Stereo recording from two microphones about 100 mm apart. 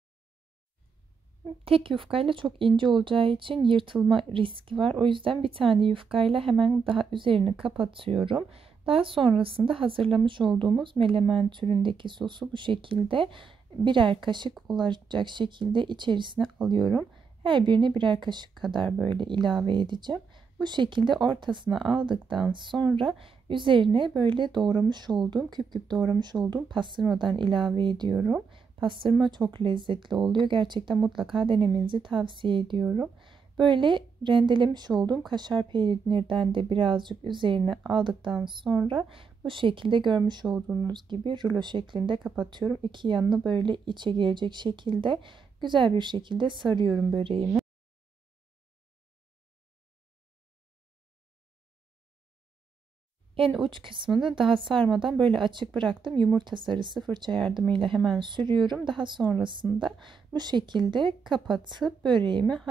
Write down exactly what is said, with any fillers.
Tek yufkayla çok ince olacağı için yırtılma riski var. O yüzden bir tane yufkayla hemen daha üzerini kapatıyorum. Daha sonrasında hazırlamış olduğumuz melemen türündeki sosu bu şekilde birer kaşık olacak şekilde içerisine alıyorum. Her birine birer kaşık kadar böyle ilave edeceğim. Bu şekilde ortasına aldıktan sonra üzerine böyle doğramış olduğum, küp küp doğramış olduğum pastırmadan ilave ediyorum. Pastırma çok lezzetli oluyor. Gerçekten mutlaka denemenizi tavsiye ediyorum. Böyle rendelemiş olduğum kaşar peynirden de birazcık üzerine aldıktan sonra bu şekilde görmüş olduğunuz gibi rulo şeklinde kapatıyorum. İki yanını böyle içe gelecek şekilde güzel bir şekilde sarıyorum böreğimi. En uç kısmını daha sarmadan böyle açık bıraktım. Yumurta sarısı fırça yardımıyla hemen sürüyorum. Daha sonrasında bu şekilde kapatıp böreğimi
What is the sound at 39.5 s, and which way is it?
A woman's voice, 55° right (ahead or behind).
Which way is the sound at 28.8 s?
60° right (ahead or behind).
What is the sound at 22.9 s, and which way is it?
A woman's voice, 55° right (ahead or behind).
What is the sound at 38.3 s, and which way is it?
Speech, 5° right (ahead or behind).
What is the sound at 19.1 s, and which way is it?
Speech, 50° right (ahead or behind).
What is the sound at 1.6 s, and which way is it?
Speech, 65° right (ahead or behind).